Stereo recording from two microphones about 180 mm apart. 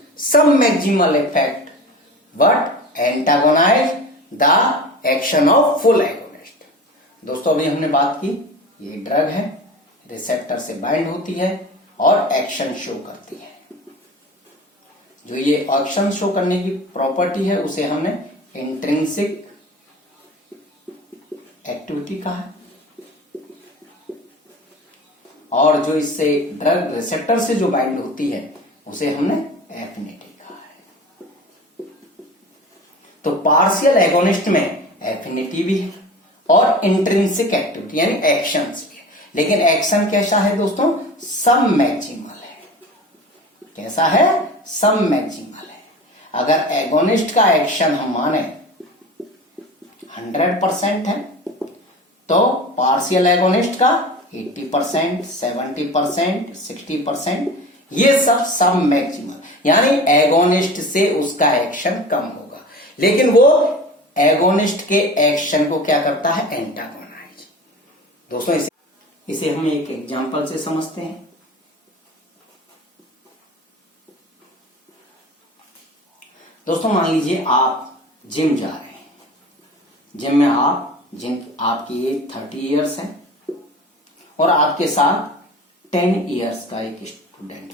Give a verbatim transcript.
submaximal effect but antagonize the action of full agonist. दोस्तों अभी हमने बात की, ये ड्रग है, रिसेप्टर से बाइंड होती है और एक्शन शो करती है. जो ये एक्शन शो करने की प्रॉपर्टी है उसे हमने इंट्रिंसिक एक्टिविटी कहा है. और जो इससे ड्रग रिसेप्टर से जो बाइंड होती है उसे हमने एफिनिटी कहा है. तो पार्शियल एगोनिस्ट में एफिनिटी भी है और इंट्रिंसिक एक्टिविटी यानी एक्शंस भी है. लेकिन एक्शन कैसा है दोस्तों? सब मैक्सिमल है. कैसा है? सब मैक्सिमल है. अगर एगोनिस्ट का एक्शन हम माने हंड्रेड परसेंट है तो पार्शियल एगोनिस्ट का अस्सी परसेंट, सत्तर परसेंट, साठ परसेंट, ये सब सब मैक्सिमल यानी एगोनिस्ट से उसका एक्शन कम होगा. लेकिन वो एगोनिस्ट के एक्शन को क्या करता है? एंटागोनाइज. दोस्तों इसे इसे हम एक एग्जांपल से समझते हैं. दोस्तों मान लीजिए आप जिम जा रहे हैं. जिम में आप जिन आपकी एज थर्टी इयर्स है और आपके साथ टेन इयर्स का एक स्टूडेंट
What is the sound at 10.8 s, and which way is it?
Speech, 50° left (ahead or behind).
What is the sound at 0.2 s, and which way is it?
Speech, 50° left (ahead or behind).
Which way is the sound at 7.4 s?
50° left (ahead or behind).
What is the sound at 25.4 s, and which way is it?
Speech, 45° left (ahead or behind).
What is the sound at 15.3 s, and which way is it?
Speech, 45° left (ahead or behind).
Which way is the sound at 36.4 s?
45° left (ahead or behind).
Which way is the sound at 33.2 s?
50° left (ahead or behind).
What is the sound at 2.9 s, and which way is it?
Speech, 50° left (ahead or behind).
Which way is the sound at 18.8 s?
45° left (ahead or behind).